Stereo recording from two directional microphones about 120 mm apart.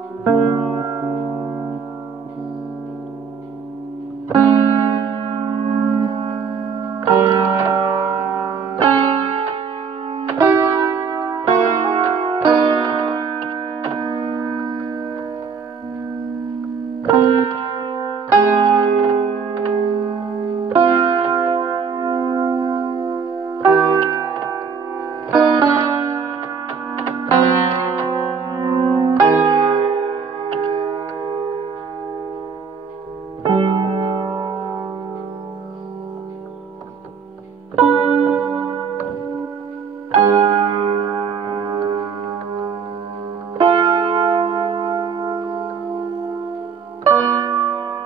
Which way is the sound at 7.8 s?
45° right (ahead or behind).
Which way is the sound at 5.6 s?
50° right (ahead or behind).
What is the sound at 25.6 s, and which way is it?
Music, 35° right (ahead or behind).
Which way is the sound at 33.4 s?
40° right (ahead or behind).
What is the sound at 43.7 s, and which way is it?
Music, 45° right (ahead or behind).